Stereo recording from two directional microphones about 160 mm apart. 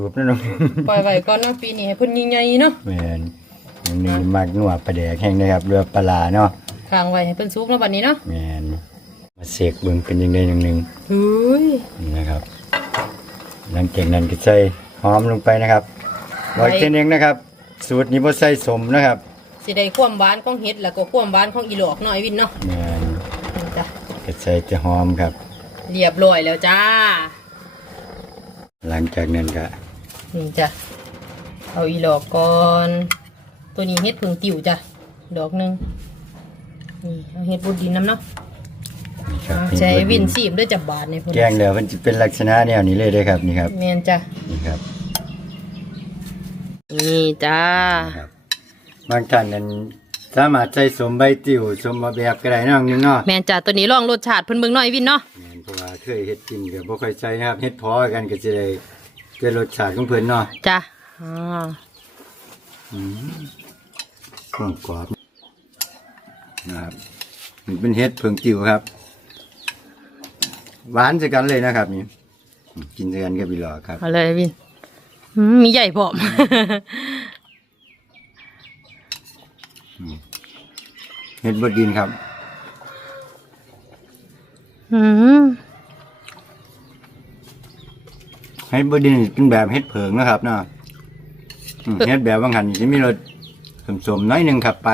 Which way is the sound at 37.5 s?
45° left (ahead or behind).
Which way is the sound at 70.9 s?
5° left (ahead or behind).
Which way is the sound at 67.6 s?
Centre (ahead or behind).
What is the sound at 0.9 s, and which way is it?
Speech, 60° left (ahead or behind).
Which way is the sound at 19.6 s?
65° left (ahead or behind).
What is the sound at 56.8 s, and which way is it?
Speech, 10° left (ahead or behind).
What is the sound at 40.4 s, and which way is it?
Speech, 50° left (ahead or behind).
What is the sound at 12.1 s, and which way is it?
Speech, 5° left (ahead or behind).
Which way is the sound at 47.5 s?
5° left (ahead or behind).